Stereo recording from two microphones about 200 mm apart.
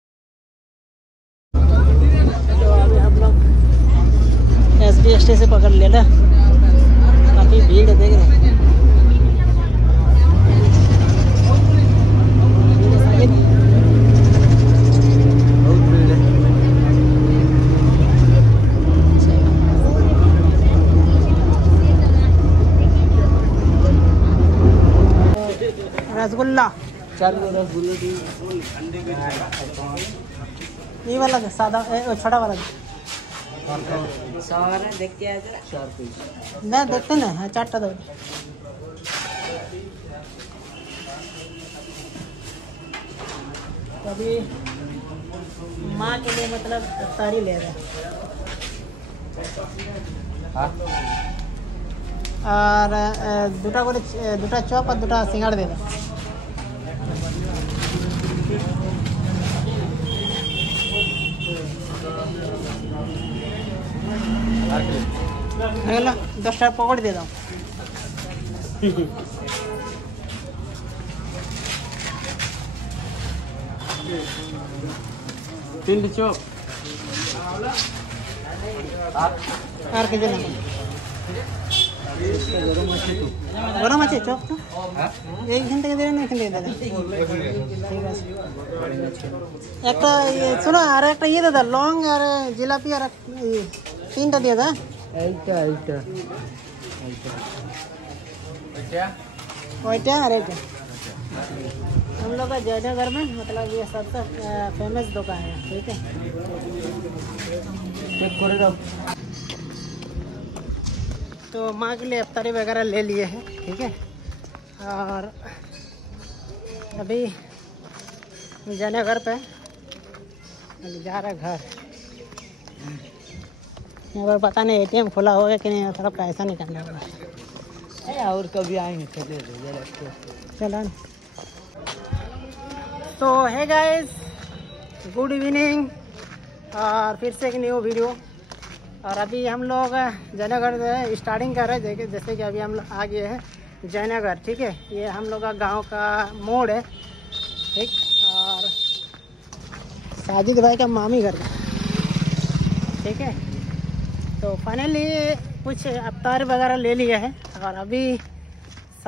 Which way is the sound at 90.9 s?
15° right (ahead or behind).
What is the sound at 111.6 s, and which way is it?
Speech, 5° right (ahead or behind).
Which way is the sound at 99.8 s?
10° right (ahead or behind).